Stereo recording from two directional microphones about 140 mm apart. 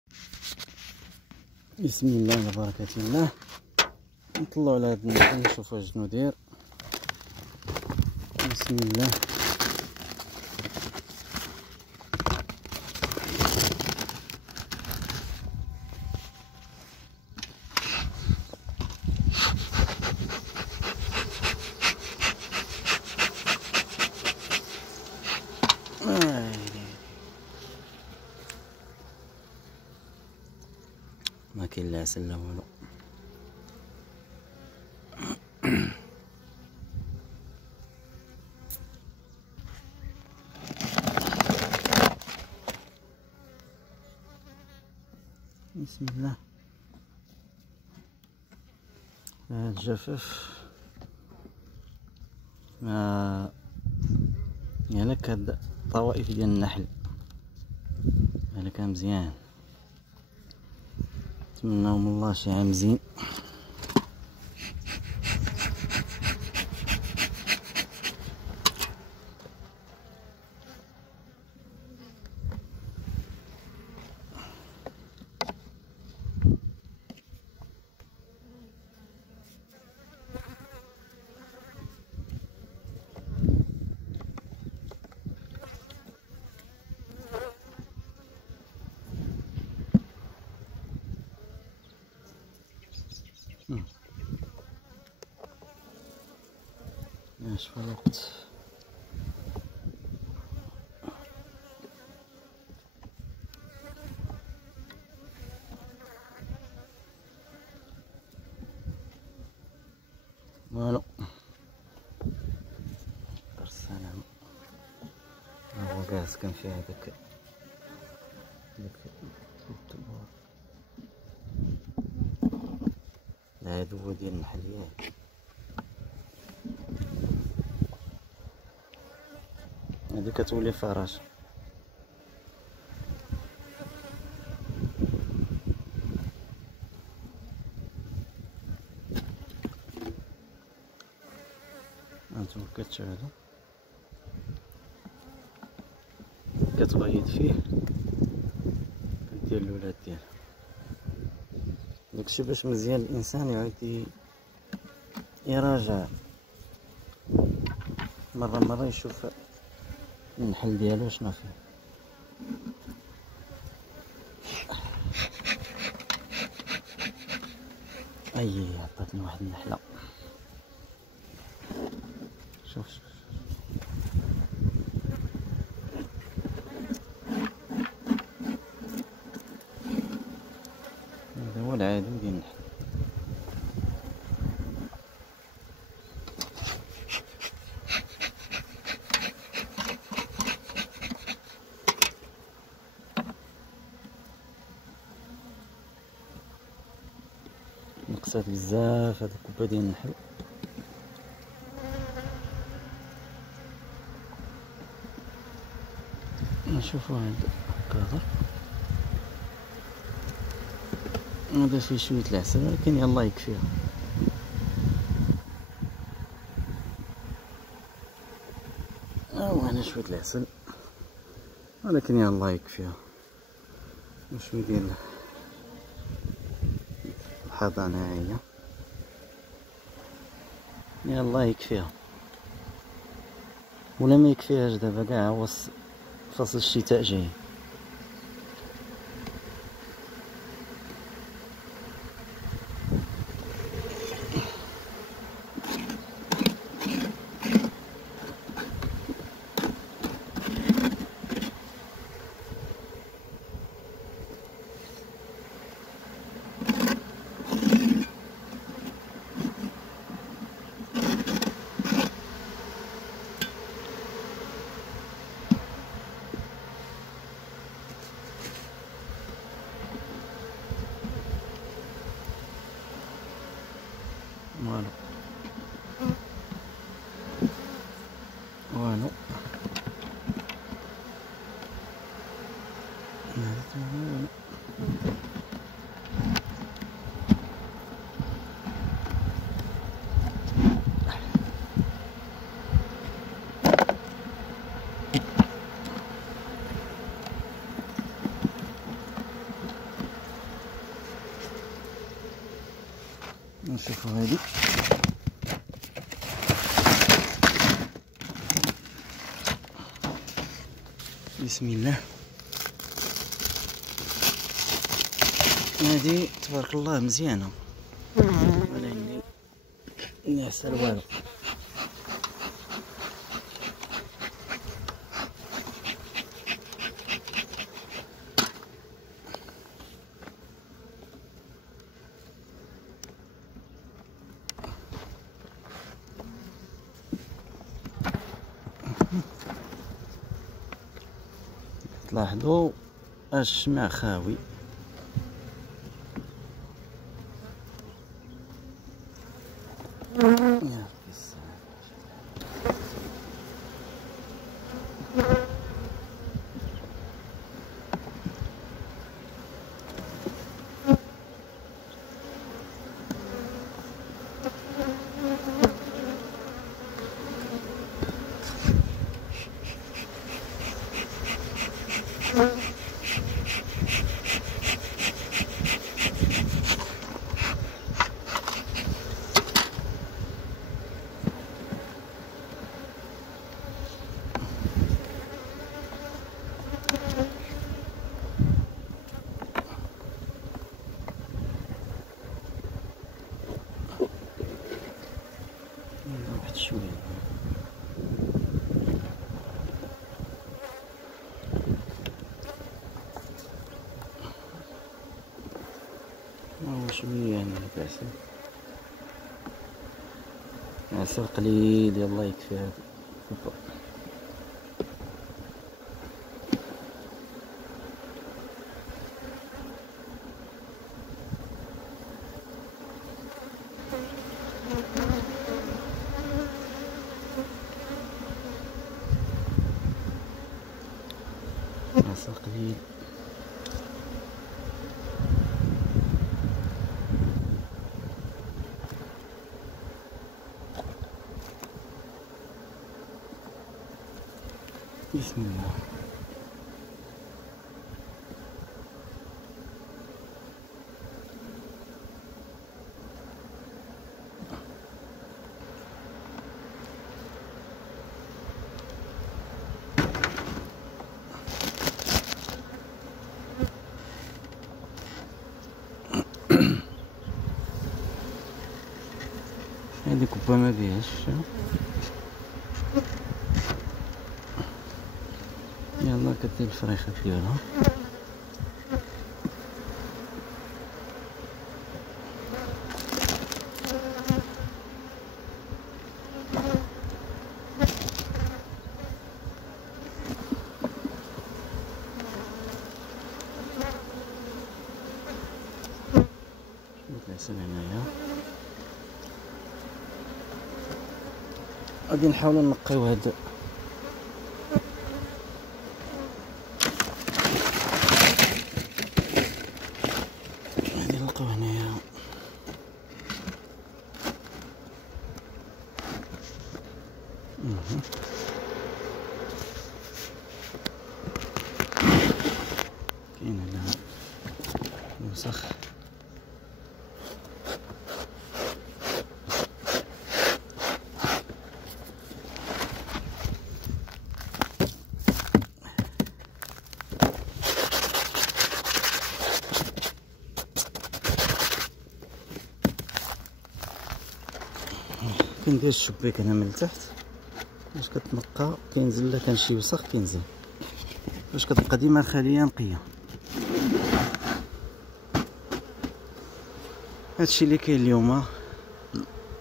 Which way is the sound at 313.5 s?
20° left (ahead or behind).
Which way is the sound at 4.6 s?
50° right (ahead or behind).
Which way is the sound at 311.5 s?
5° left (ahead or behind).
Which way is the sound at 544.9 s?
50° right (ahead or behind).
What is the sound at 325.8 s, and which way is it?
Bee, 50° right (ahead or behind).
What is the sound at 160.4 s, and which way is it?
Speech, 35° right (ahead or behind).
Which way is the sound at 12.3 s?
15° right (ahead or behind).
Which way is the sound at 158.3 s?
15° right (ahead or behind).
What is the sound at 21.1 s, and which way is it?
Sawing, 5° left (ahead or behind).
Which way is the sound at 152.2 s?
25° right (ahead or behind).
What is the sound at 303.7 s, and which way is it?
Speech, 20° right (ahead or behind).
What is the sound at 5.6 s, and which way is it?
Speech, 30° right (ahead or behind).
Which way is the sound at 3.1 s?
25° right (ahead or behind).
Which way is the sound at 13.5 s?
35° left (ahead or behind).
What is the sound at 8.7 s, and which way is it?
Speech, 35° right (ahead or behind).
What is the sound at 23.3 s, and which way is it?
Pant, centre (ahead or behind).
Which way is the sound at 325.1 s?
30° right (ahead or behind).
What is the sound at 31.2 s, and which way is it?
Tick, 5° left (ahead or behind).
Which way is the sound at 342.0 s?
15° right (ahead or behind).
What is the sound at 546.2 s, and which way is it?
Speech, 20° right (ahead or behind).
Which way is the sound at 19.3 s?
35° left (ahead or behind).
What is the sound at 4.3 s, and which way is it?
Speech, 70° right (ahead or behind).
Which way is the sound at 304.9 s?
60° right (ahead or behind).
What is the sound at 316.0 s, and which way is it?
Speech, centre (ahead or behind).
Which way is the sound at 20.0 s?
30° left (ahead or behind).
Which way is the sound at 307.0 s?
15° left (ahead or behind).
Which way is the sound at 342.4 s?
10° right (ahead or behind).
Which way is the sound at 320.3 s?
40° right (ahead or behind).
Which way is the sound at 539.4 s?
35° right (ahead or behind).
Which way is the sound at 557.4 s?
5° left (ahead or behind).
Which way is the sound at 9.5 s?
25° right (ahead or behind).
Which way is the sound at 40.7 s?
35° left (ahead or behind).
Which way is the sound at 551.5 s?
30° right (ahead or behind).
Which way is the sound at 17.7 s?
20° left (ahead or behind).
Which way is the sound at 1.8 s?
35° right (ahead or behind).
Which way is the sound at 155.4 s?
20° right (ahead or behind).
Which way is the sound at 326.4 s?
60° right (ahead or behind).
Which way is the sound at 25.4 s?
Centre (ahead or behind).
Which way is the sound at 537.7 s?
25° right (ahead or behind).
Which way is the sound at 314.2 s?
35° left (ahead or behind).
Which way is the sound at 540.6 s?
45° right (ahead or behind).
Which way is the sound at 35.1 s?
10° left (ahead or behind).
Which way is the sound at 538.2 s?
15° right (ahead or behind).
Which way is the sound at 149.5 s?
5° right (ahead or behind).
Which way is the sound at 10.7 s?
15° right (ahead or behind).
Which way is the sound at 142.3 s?
10° right (ahead or behind).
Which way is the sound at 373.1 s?
60° right (ahead or behind).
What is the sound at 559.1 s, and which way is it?
Bee, centre (ahead or behind).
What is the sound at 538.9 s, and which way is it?
Rub, 10° right (ahead or behind).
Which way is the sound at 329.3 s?
10° left (ahead or behind).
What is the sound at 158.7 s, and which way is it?
Speech, 20° right (ahead or behind).